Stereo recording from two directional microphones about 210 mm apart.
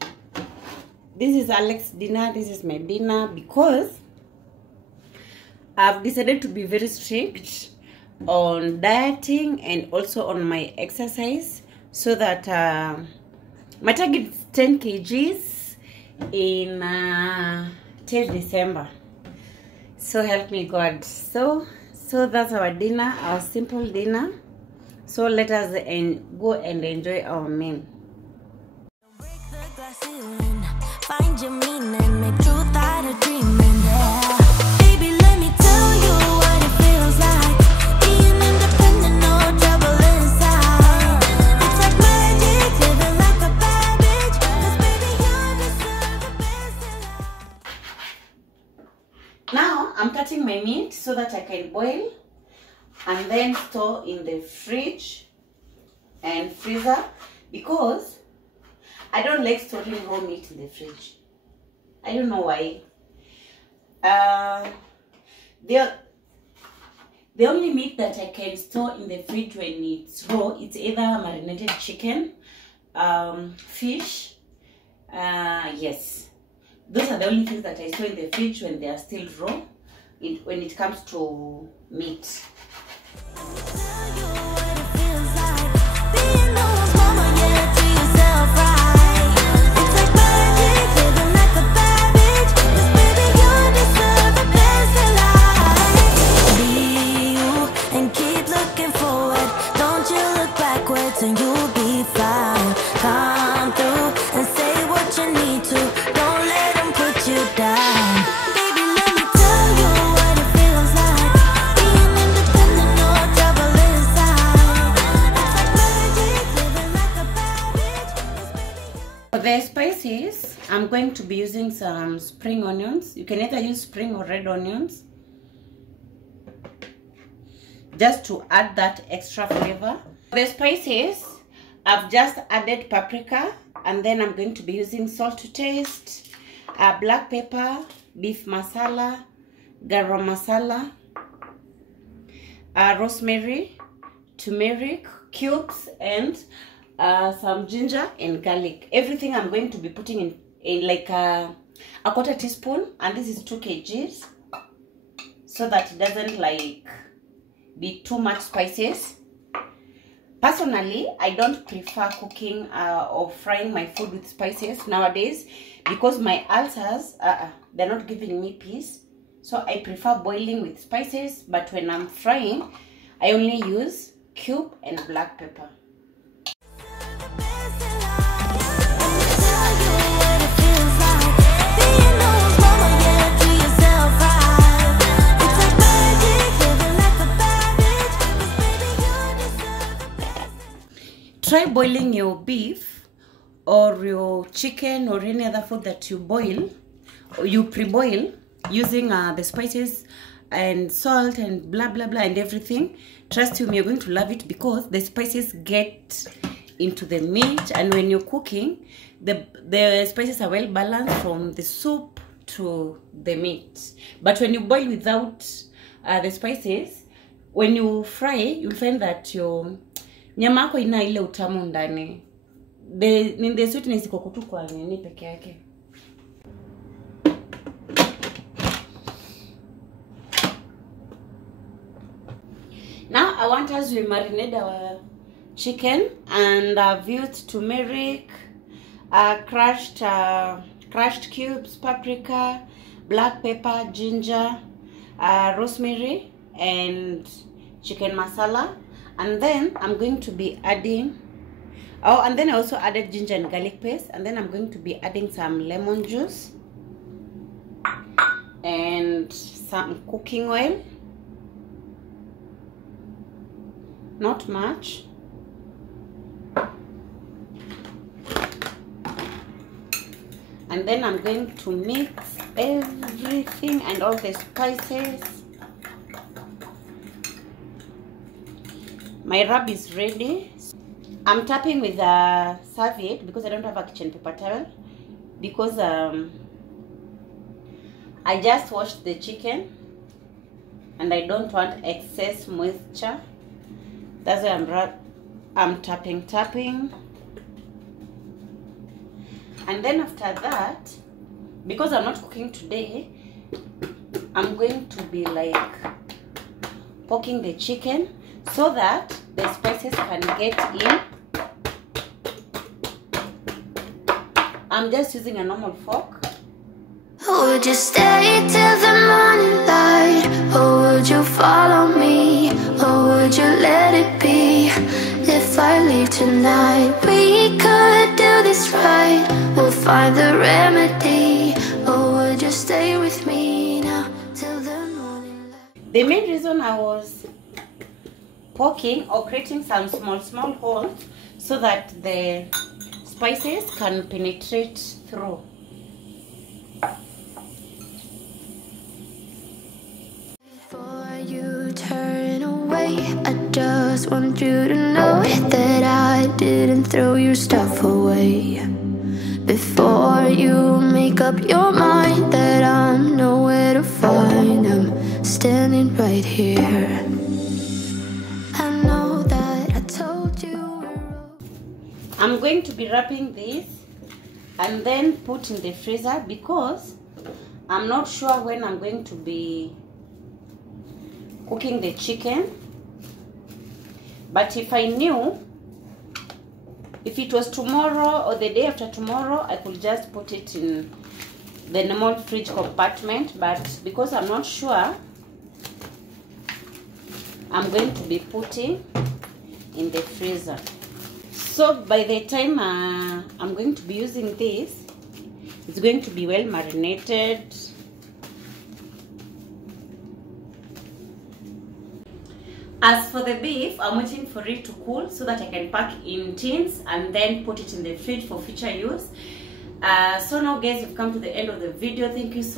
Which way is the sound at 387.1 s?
20° right (ahead or behind).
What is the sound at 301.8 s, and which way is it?
A woman's voice, 20° right (ahead or behind).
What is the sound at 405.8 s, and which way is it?
Speech, 30° right (ahead or behind).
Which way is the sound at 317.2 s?
Centre (ahead or behind).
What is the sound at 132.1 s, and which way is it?
Speech, 35° right (ahead or behind).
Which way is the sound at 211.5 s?
50° right (ahead or behind).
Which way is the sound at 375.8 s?
20° right (ahead or behind).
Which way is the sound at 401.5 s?
25° right (ahead or behind).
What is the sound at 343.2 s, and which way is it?
Speech, 30° right (ahead or behind).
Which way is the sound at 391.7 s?
20° right (ahead or behind).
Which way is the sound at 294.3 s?
30° right (ahead or behind).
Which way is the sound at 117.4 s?
Centre (ahead or behind).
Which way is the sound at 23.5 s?
15° left (ahead or behind).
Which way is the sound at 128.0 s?
45° right (ahead or behind).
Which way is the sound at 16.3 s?
15° left (ahead or behind).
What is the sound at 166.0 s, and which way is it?
Speech, 30° right (ahead or behind).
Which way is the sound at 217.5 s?
20° right (ahead or behind).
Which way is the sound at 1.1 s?
45° right (ahead or behind).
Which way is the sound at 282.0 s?
30° right (ahead or behind).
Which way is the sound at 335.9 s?
30° right (ahead or behind).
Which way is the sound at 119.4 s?
45° right (ahead or behind).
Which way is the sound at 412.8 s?
5° right (ahead or behind).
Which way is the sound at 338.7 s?
30° right (ahead or behind).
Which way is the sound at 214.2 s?
30° right (ahead or behind).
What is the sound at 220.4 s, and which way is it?
A woman's voice, 35° right (ahead or behind).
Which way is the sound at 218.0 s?
35° right (ahead or behind).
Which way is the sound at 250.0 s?
40° right (ahead or behind).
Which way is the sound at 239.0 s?
40° right (ahead or behind).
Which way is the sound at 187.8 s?
Centre (ahead or behind).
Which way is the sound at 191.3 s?
55° right (ahead or behind).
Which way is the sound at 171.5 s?
30° right (ahead or behind).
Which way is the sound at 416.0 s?
5° right (ahead or behind).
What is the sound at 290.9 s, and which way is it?
A woman's voice, 25° right (ahead or behind).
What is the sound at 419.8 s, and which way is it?
A woman's voice, 5° right (ahead or behind).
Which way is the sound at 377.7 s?
20° right (ahead or behind).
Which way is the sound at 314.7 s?
20° right (ahead or behind).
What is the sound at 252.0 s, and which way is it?
A woman's voice, 40° right (ahead or behind).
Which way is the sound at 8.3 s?
5° right (ahead or behind).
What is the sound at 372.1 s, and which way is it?
A woman's voice, 25° right (ahead or behind).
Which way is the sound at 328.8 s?
Centre (ahead or behind).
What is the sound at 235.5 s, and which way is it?
A woman's voice, 40° right (ahead or behind).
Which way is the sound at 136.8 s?
35° right (ahead or behind).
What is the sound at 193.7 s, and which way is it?
Speech, 50° right (ahead or behind).